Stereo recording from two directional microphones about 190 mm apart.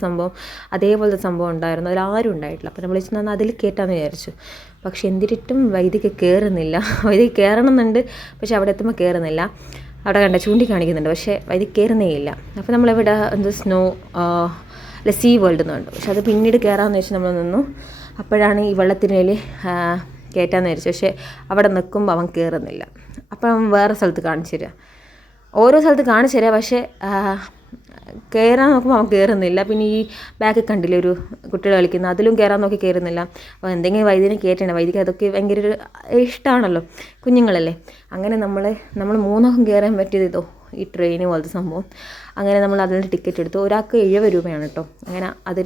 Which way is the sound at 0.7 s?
Centre (ahead or behind).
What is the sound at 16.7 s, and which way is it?
A woman's voice, 20° right (ahead or behind).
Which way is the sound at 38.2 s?
10° right (ahead or behind).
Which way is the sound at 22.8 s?
Centre (ahead or behind).